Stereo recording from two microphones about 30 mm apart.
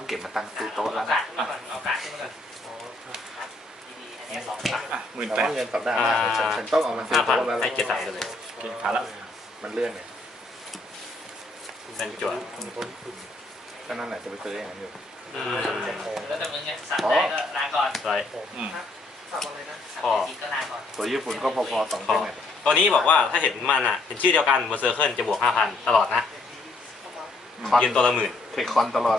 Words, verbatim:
เก็บมาตั้งตู้โต๊ะแล้วนะหมื่นแปดเงินสัปดาห์หน้าฉันต้องเอามาซื้อโต๊ะแล้วให้เกียรติตัดเลยขาละมันเลื่อนเนี่ยเป็นจวนก็นั่นแหละจะไปซื้ออย่างนี้แล้วแต่มึงไงสั่งได้ก็ลาก่อนไรพอตัวญี่ปุ่นก็พอๆสองตัวตัวนี้บอกว่าถ้าเห็นมันอ่ะเห็นชื่อเดียวกันบนเซอร์เคิลจะบวกห้าพันตลอดนะยืนตัวละหมื่นเทคคอนตลอด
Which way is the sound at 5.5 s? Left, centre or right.
Centre.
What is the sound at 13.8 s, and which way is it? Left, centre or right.
Speech, centre.